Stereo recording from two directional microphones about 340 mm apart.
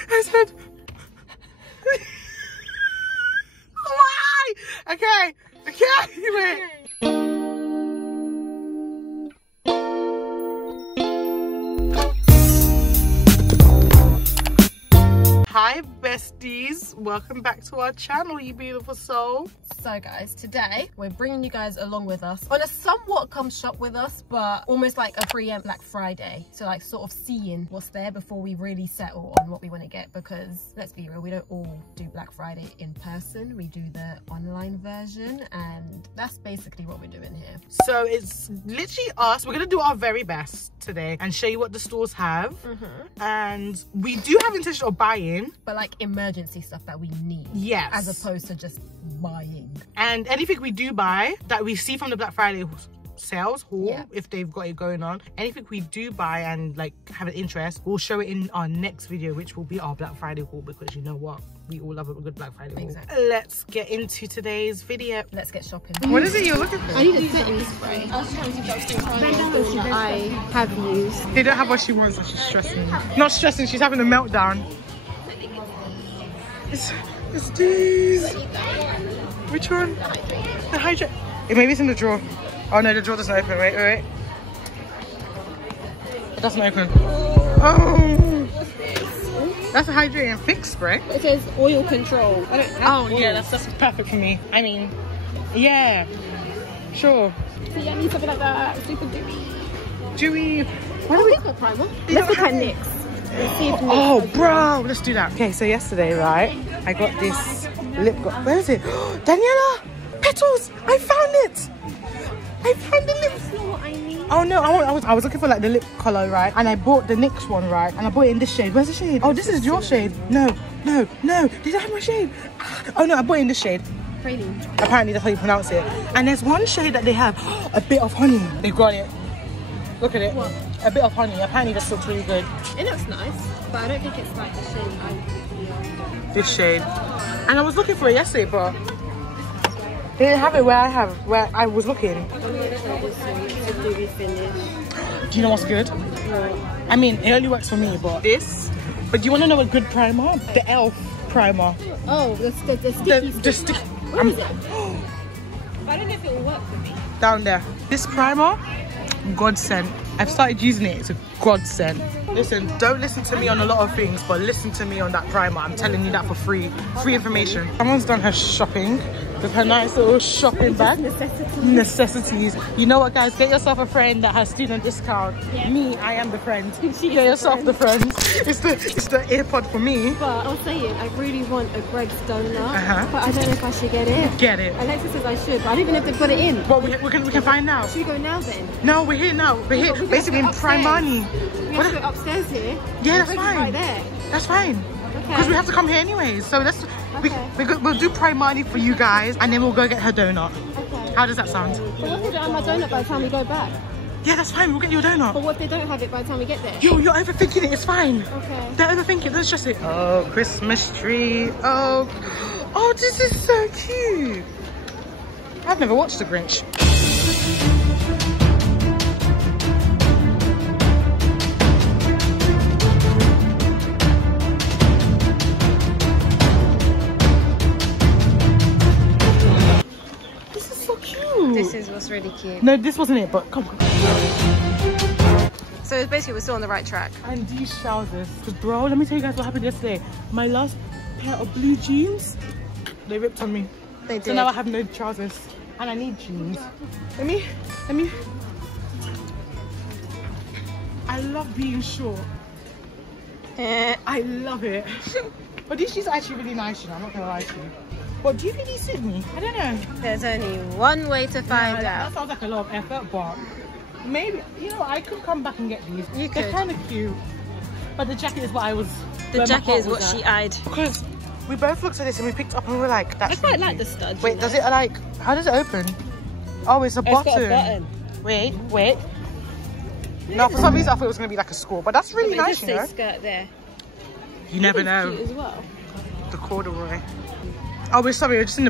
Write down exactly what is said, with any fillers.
I said, why? Okay, okay, wait. Hi besties, welcome back to our channel, you beautiful soul. So guys, today we're bringing you guys along with us on a somewhat come shop with us, but almost like a preempt Black Friday. So like sort of seeing what's there before we really settle on what we want to get, because let's be real, we don't all do Black Friday in person, we do the online version, and that's basically what we're doing here. So it's literally us, we're gonna do our very best today and show you what the stores have. Mm-hmm. And we do have intention of buying, but like emergency stuff that we need, yes, as opposed to just buying. And anything we do buy that we see from the Black Friday sales haul, yeah, if they've got it going on, anything we do buy and like have an interest, we'll show it in our next video, which will be our Black Friday haul, because you know what, we all love a good Black Friday haul. Exactly. Let's get into today's video. Let's get shopping. What is it you're looking for? I need a setting spray. I was trying to see if that I have used. They don't have what she wants, so she's stressing. Not stressing, she's having a meltdown. It's, it's these. Which one? The hydrate. It maybe it's in the drawer. Oh no, the drawer doesn't open. Wait, wait, wait. It doesn't open. Oh. What's this? That's a hydrating fix spray. It says oil control. I don't have oh oil. Yeah, that's, that's perfect for me. I mean, yeah, sure. See, I need something like that. Super dewy. Dewy. What oh, are we? Got primer. Let's look at NYX. Let's see if NYX oh, bro, let's do that. Okay, so yesterday, right, I got this lip gloss. Where is it? Daniela, Petals, I found it. I found the lip. That's not what I need. Oh no, I, I was I was looking for like the lip color, right? And I bought the NYX one, right? And I bought it in this shade. Where's the shade? Oh, this is your shade. No, no, no. They don't have my shade. Oh no, I bought it in this shade. Praline. Apparently that's how you pronounce it. And there's one shade that they have, a bit of honey. They've got it. Look at it. What? A bit of honey. Apparently this looks really good. It looks nice, but I don't think it's like the shade I This shade. And I was looking for it yesterday, but they didn't have it where I have, where I was looking. Do you know what's good? No. I mean, it only works for me, but this. But do you want to know a good primer? The E L F primer. Oh, the, the, the sticky. The, the sticky. Where is it? I don't know if it will work for me. Down there. This primer, godsend. I've started using it. It's a godsend. Listen, don't listen to me on a lot of things, but listen to me on that primer. I'm telling you that for free. Free information. Someone's done her shopping with her nice little shopping bag. Necessities. Necessities. You know what, guys? Get yourself a friend that has student discount. Yeah. Me, I am the friend. Get yourself the friend. It's the it's the earpod for me. But I'll say it. I really want a Greggs donut, uh-huh. but I don't know if I should get it. Get it. Alexa says I should, but I don't even know if they've got it in. Well, we, we can we can find out. Should we go now then? No, we're here now. We're here. We basically in Primani. We have to go upstairs here. Yeah, that's fine. Right there. That's fine. Because okay. we have to come here anyways. So let's okay. we, we we'll do Primani for you guys, and then we'll go get her donut. Okay. How does that sound? But what if they don't have my donut by the time we go back? Yeah, that's fine. We'll get your donut. But what if they don't have it by the time we get there? Yo, you're overthinking it. It's fine. Okay. Don't overthink it. Don't stress it. Oh, Christmas tree. Oh, oh, this is so cute. I've never watched The Grinch. This is what's really cute. No, this wasn't it, but come on. So basically we're still on the right track. And these trousers. Because bro, let me tell you guys what happened yesterday. My last pair of blue jeans, they ripped on me. They did. So now I have no trousers. And I need jeans. Let me, let me. I love being short. Eh. I love it. But these jeans are actually really nice, you know, I'm not gonna lie to you. But do you think these suit me? I don't know. There's only one way to find yeah, out. That sounds like a lot of effort, but maybe, you know, I could come back and get these. You could. They're kind of cute. But the jacket is what I was... The jacket is what she eyed. Because we both looked at this and we picked up and we were like, that's I quite really like the studs. Wait, does it like... How does it open? Oh, it's a it's button. Got a button. Wait, wait. No, for some reason I thought it was going to be like a score, but that's really nice, you know? Skirt there. You never know. Cute as well. The corduroy. Oh, we're sorry, we're just in the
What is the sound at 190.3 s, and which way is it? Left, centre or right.
A woman's voice, left.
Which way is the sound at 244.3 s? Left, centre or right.
Centre.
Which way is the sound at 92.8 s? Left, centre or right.
Centre.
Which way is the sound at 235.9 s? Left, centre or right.
Centre.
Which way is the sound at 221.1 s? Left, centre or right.
Centre.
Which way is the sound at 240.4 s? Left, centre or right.
Centre.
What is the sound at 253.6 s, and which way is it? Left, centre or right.
Speech, centre.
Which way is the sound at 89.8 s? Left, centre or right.
Centre.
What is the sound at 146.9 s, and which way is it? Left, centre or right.
Speech, centre.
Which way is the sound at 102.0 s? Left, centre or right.
Centre.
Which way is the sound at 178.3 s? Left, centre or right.
Centre.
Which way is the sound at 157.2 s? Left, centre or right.
Centre.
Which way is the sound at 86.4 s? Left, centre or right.
Centre.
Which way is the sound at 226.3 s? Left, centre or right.
Centre.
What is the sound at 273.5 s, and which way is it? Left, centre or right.
Speech, left.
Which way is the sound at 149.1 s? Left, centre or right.
Centre.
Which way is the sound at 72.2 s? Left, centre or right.
Centre.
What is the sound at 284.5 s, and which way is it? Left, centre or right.
Speech, centre.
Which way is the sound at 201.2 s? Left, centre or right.
Centre.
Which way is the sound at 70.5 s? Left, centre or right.
Centre.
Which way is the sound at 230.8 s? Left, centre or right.
Centre.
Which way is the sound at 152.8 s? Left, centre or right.
Centre.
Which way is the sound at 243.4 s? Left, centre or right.
Centre.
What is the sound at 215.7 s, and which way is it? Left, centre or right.
Speech, centre.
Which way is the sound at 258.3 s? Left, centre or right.
Centre.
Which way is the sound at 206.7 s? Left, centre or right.
Centre.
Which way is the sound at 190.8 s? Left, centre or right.
Centre.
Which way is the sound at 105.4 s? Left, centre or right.
Centre.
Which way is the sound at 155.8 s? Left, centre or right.
Left.